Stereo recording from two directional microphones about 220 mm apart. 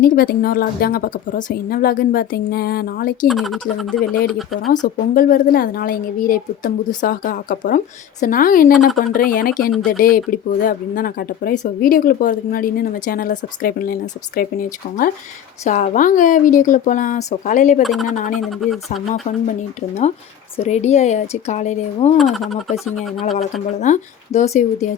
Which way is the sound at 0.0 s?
40° left (ahead or behind).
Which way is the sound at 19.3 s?
30° left (ahead or behind).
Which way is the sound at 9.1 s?
40° left (ahead or behind).